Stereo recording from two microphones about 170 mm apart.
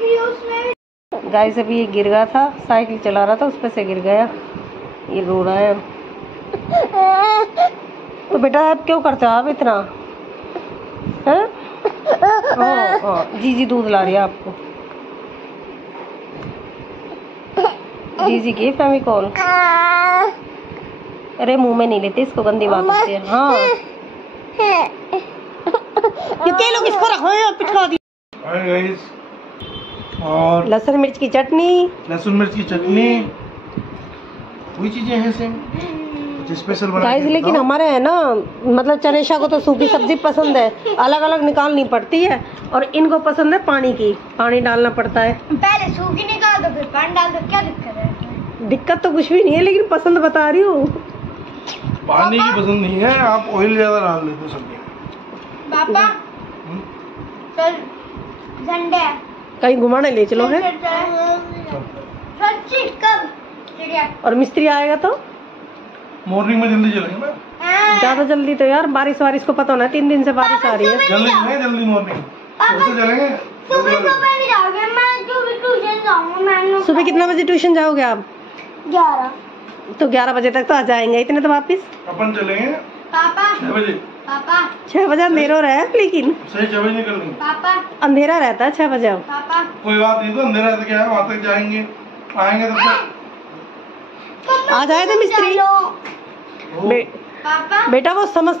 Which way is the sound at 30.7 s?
Centre (ahead or behind).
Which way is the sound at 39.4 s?
5° right (ahead or behind).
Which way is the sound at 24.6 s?
55° left (ahead or behind).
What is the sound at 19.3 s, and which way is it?
A child's voice, 15° left (ahead or behind).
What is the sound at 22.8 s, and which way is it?
Speech, 20° left (ahead or behind).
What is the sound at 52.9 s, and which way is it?
A woman's voice, 20° right (ahead or behind).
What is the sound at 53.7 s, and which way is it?
A woman's voice, centre (ahead or behind).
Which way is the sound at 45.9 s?
90° left.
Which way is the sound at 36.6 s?
20° left (ahead or behind).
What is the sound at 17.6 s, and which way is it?
Baby cry, 15° left (ahead or behind).